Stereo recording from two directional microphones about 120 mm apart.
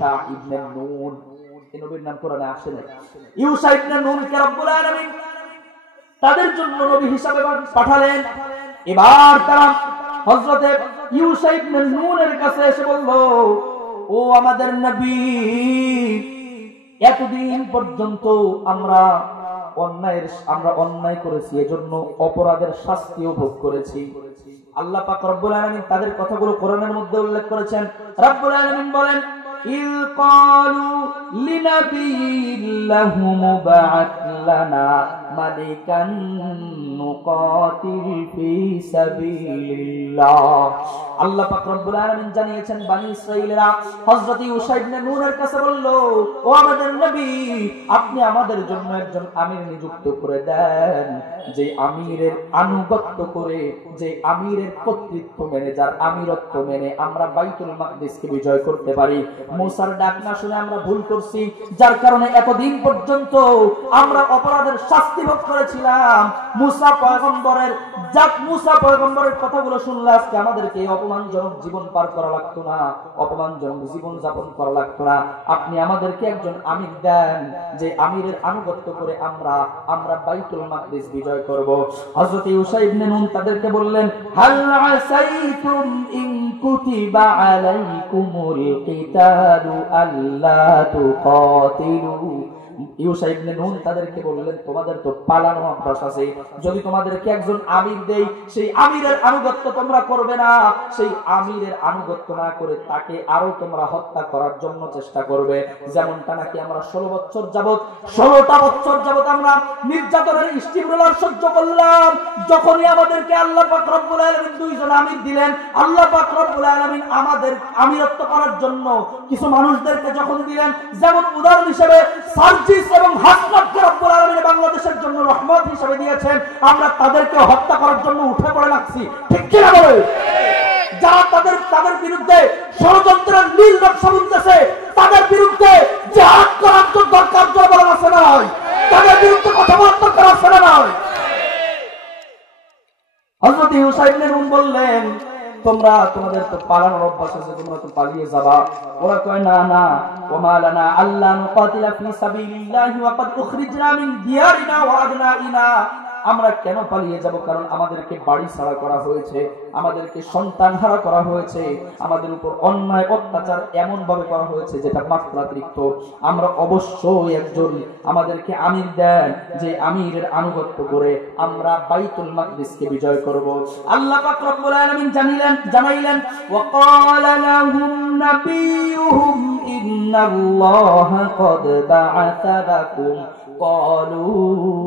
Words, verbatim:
Yusha ইবনে নুন। এই নবীর নাম কোরআনে আসে না। ইউশা ইবনে নুন কে রব্বুল আলামিন তাদের জন্য নবী হিসাবে পাঠালেন। এবার তারা হযরতে ইউশা ইবনে নুনের কাছে এসে বলল, ও আমাদের নবী, এতদিন পর্যন্ত আমরা অন্যায়ের আমরা অন্যায় করেছি, এজন্য অপরাধের শাস্তিও ভোগ করেছি। আল্লাহ পাক রব্বুল আলামিন তাদের কথাগুলো কোরআনের মধ্যে উল্লেখ করেছেন। রব্বুল আলামিন বলেন, ইল ক্বালু লিনাবিয়্যিল্লাহু মুবআত লানা মালিকান নুকাতিল ফি সাবিলিল্লাহ। আল্লাহ পাক রব্বুল আলামিন জানিয়েছেন, বনি ইসরাঈলরা হযরত ইউশা ইবনে নূনের কাছে বলল, ও আমাদের নবী, আপনি আমাদের জন্য একজন আমির নিযুক্ত করে দেন, যে আমিরের আনুগত্য করে, যে আমিরের কর্তৃত্ব মেনে, যার আমিরত্ব মেনে আমরা বাইতুল মাকদিসকে বিজয় করতে পারি। মুসার ডাক না শুনে আমরা ভুল করছি, যার কারণে এতদিন পর্যন্ত আমরা অপরাধের শাস্তি ভোগ করেছিলাম। মুসা পয়গম্বরের যাক মুসা পয়গম্বরের কথাগুলো শুনলে আজকে আমাদেরকে অপমানজনক জীবন পার করা লাগতো না, অপমানজনক জীবন যাপন করা লাগতো না। আপনি আমাদেরকে একজন আমির দেন, যে আমিরের আনুগত্য করে আমরা আমরা বাইতুল মাকদিস বিজয় করব। হযরত ইউশা ইবনে নুন তাদেরকে বললেন, হাল আসাইতুম ইন কুতিবা আলাইকুমুল কিতালু আল্লা তুকাতিলু। ইউশা ইবনে নুন তাদেরকে বললেন, তোমাদের তো পালানো অভ্যাস আছে, যদি তোমাদেরকে একজন আমির দেই, সেই আমিরের আনুগত্য তোমরা করবে না, সেই আমিরের আনুগত্য না করে তাকে আরো তোমরা হত্যা করার জন্য চেষ্টা করবে। যেমনটা নাকি আমরা ষোলো বছর যাবত ষোলোটা বছর যাবত আমরা নির্যাতনের স্টিমরোলার সহ্য করলাম। যখনই আমাদেরকে আল্লাহ পাক রব্বুল আলামিন দুইজন আমির দিলেন, আল্লাহ পাক রব্বুল আলামিন আমাদের আমিরত্ব করার জন্য কিছু মানুষদেরকে যখন দিলেন, যেমন উদাহরণ হিসেবে সার্জিস এবং হাসনাতকে রব্বুল আলামিন বাংলাদেশের জন্য রহমত হিসেবে দিয়েছেন, আমরা তাদেরকে হত্যা করার জন্য উঠে পড়ে লাগছি। ঠিক কি না বলে? যারা তাদের তাদের বিরুদ্ধে ষড়যন্ত্রের নীল নকশা বুনতেছে, তাদের বিরুদ্ধে জিহাদ করার দরকার জোর আছে না নয়? তাদের বিরুদ্ধে কথা বলার দরকার আছে না নয়? হযরত ইউশা ইবনে নুন বললেন, তোমরা তোমাদের তো পালানোর অভ্যাস আছে, তোমরা তো পালিয়ে যাবা। ওরা কয়, না না, ওমা লানা আল্লা নুকাতিলা ফি সাবিলিল্লাহি ওয়া ক্বাদ উখরিজনা মিন দিয়ারিনা ওয়া আবনাইনা। আমরা কেন পালিয়ে যাব? কারণ আমাদেরকে বাড়ি ছাড়া করা হয়েছে, আমাদেরকে সন্তান হারা করা হয়েছে, আমাদের উপর অন্যায় অত্যাচার এমন ভাবে করা হয়েছে যেটা মাত্রাতিরিক্ত। আমরা অবশ্যই একজন আমাদেরকে আমির দেন, যে আমিরের আনুগত্য করে আমরা বাইতুল মাকদিসকে বিজয় করব। আল্লাহ পাক রব্বুল আলামিন জানিলেন জানাইলেন, ওয়া ক্বালা লাহুম নাবিয়ুহুম ইন্নাল্লাহা ক্বাদ বা'আসা লাকুম ক্বালু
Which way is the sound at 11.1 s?
35° left (ahead or behind).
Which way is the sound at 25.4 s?
35° left (ahead or behind).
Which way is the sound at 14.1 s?
35° left (ahead or behind).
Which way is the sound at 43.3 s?
35° left (ahead or behind).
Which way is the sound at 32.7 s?
35° left (ahead or behind).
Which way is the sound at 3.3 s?
35° left (ahead or behind).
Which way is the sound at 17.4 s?
35° left (ahead or behind).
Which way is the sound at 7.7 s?
35° left (ahead or behind).